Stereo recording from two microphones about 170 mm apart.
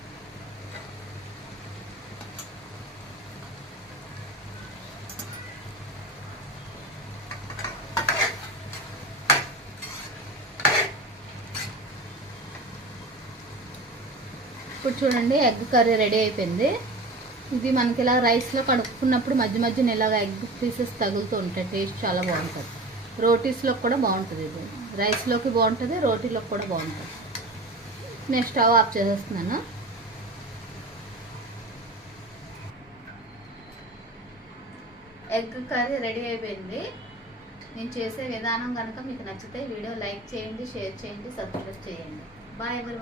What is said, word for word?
ఇప్పుడు చూడండి egg curry ready అయిపోయింది. ఇది మనకి ఇలా రైస్లో కడుక్కున్నప్పుడు మధ్య మధ్యన ఇలాగ ఎగ్ పీసెస్ తగులుతూ ఉంటాయి. టేస్ట్ చాలా బాగుంటుంది. రోటీస్లో కూడా బాగుంటుంది. ఇది రైస్లోకి బాగుంటుంది, రోటీలోకి కూడా బాగుంటుంది. నేను స్టవ్ ఆఫ్ చేసేస్తున్నాను. ఎగ్ కర్రీ రెడీ అయిపోయింది. నేను చేసే విధానం కనుక మీకు నచ్చితే వీడియో లైక్ చేయండి, షేర్ చేయండి, సబ్స్క్రైబ్ చేయండి. బాయ్ ఎవరి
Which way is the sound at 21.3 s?
55° right (ahead or behind).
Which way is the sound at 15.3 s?
55° right (ahead or behind).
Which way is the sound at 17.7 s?
55° right (ahead or behind).